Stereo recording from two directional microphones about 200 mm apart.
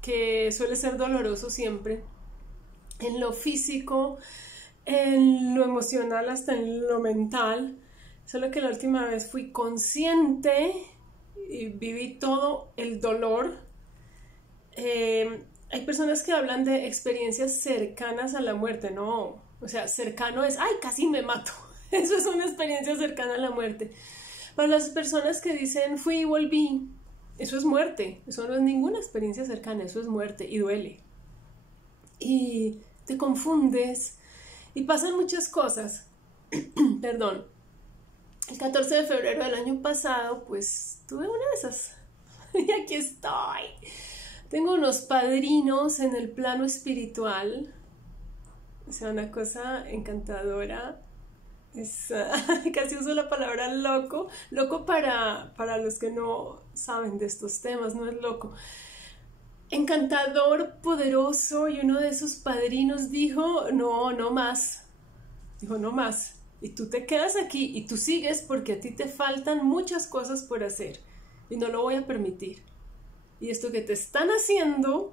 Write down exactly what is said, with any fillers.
que suele ser doloroso siempre, en lo físico, en lo emocional, hasta en lo mental. Solo que la última vez fui consciente y viví todo el dolor. Eh, hay personas que hablan de experiencias cercanas a la muerte. No, o sea, cercano es, ay, casi me mato. Eso es una experiencia cercana a la muerte. Para las personas que dicen fui y volví, eso es muerte. Eso no es ninguna experiencia cercana, eso es muerte y duele. Y te confundes y pasan muchas cosas. Perdón. El catorce de febrero del año pasado, pues tuve una de esas. Y aquí estoy. Tengo unos padrinos en el plano espiritual. O sea, una cosa encantadora. Es, uh, casi uso la palabra loco. Loco para, para los que no saben de estos temas, no es loco. Encantador, poderoso, y uno de esos padrinos dijo, no, no más. Dijo, no más. Y tú te quedas aquí y tú sigues porque a ti te faltan muchas cosas por hacer. Y no lo voy a permitir. Y esto que te están haciendo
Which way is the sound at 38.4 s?
10° right (ahead or behind).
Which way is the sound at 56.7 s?
10° right (ahead or behind).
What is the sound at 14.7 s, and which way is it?
Speech, 10° right (ahead or behind).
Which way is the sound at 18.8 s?
10° right (ahead or behind).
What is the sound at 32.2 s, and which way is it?
A woman's voice, 10° right (ahead or behind).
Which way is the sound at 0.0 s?
10° right (ahead or behind).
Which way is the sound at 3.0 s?
10° right (ahead or behind).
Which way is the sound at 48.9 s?
10° right (ahead or behind).